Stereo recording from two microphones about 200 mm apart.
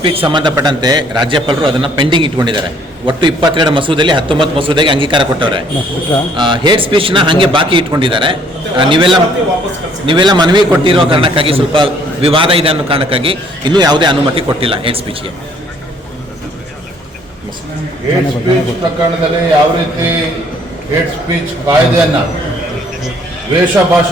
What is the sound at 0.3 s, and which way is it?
A man's voice, 20° right (ahead or behind).